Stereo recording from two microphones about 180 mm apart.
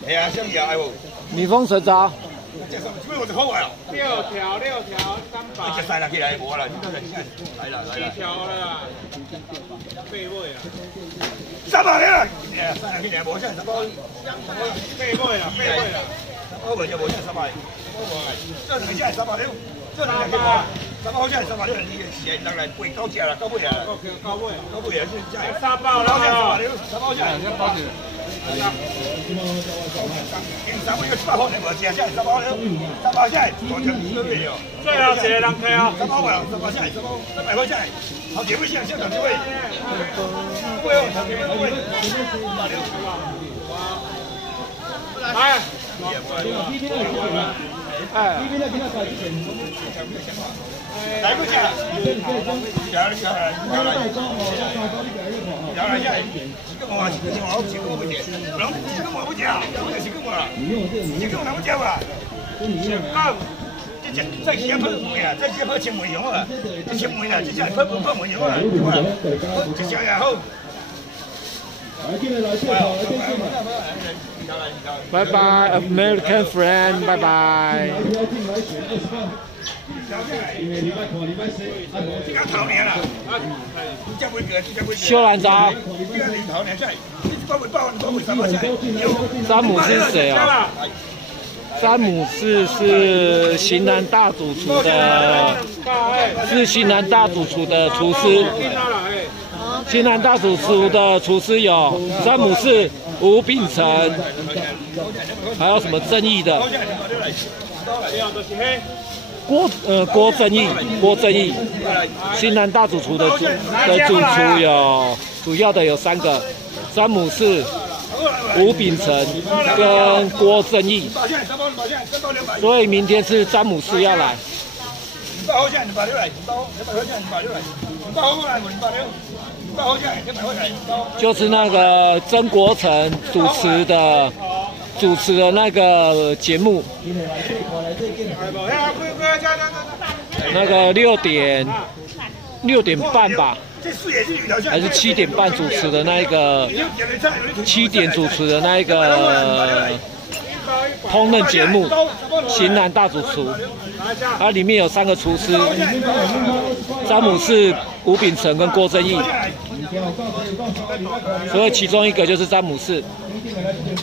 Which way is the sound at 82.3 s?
30° left (ahead or behind).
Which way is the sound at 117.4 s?
40° right (ahead or behind).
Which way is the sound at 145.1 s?
40° right (ahead or behind).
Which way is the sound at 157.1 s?
35° right (ahead or behind).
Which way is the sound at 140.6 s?
40° right (ahead or behind).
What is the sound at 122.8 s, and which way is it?
Speech, 35° right (ahead or behind).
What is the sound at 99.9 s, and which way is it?
Speech, 30° right (ahead or behind).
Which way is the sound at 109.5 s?
30° right (ahead or behind).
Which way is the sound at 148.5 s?
40° right (ahead or behind).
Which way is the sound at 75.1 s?
35° right (ahead or behind).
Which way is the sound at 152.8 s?
40° right (ahead or behind).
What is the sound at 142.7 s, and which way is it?
Speech, 45° right (ahead or behind).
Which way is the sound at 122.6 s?
25° right (ahead or behind).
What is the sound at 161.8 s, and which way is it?
A man's voice, 35° right (ahead or behind).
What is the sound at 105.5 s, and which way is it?
Speech, 35° right (ahead or behind).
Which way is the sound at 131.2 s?
30° right (ahead or behind).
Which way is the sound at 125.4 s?
25° left (ahead or behind).